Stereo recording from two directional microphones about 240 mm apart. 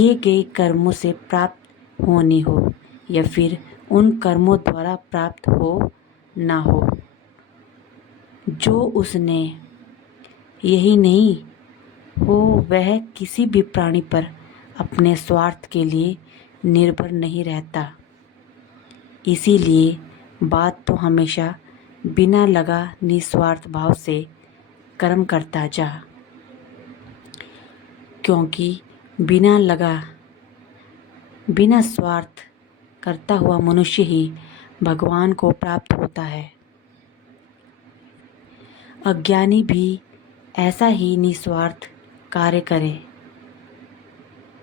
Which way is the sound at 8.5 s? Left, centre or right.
Left.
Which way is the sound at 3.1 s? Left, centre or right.
Left.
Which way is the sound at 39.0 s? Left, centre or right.
Left.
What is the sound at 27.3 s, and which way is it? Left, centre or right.
Squish, left.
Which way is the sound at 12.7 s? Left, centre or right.
Left.